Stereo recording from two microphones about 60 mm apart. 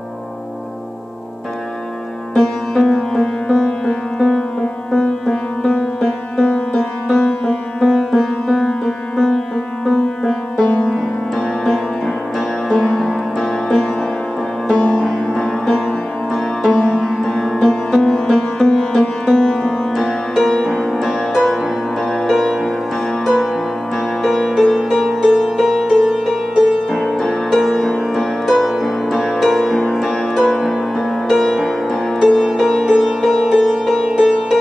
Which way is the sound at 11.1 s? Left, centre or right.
Centre.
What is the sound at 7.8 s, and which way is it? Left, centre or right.
Music, centre.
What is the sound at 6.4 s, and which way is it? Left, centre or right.
Music, centre.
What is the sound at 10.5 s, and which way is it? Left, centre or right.
Music, left.